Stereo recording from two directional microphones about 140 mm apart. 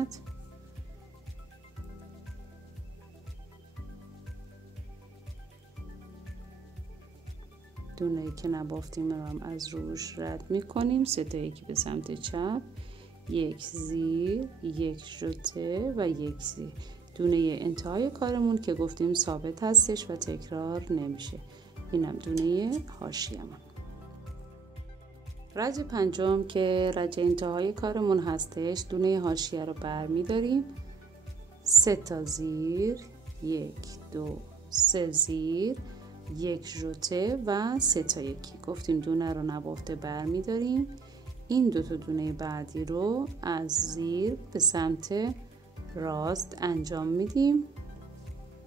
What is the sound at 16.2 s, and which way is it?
Speech, 30° right (ahead or behind).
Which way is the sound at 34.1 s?
25° right (ahead or behind).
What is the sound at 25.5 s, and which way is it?
Speech, 25° right (ahead or behind).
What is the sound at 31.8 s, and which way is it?
Speech, 25° right (ahead or behind).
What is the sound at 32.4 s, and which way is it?
Music, 25° right (ahead or behind).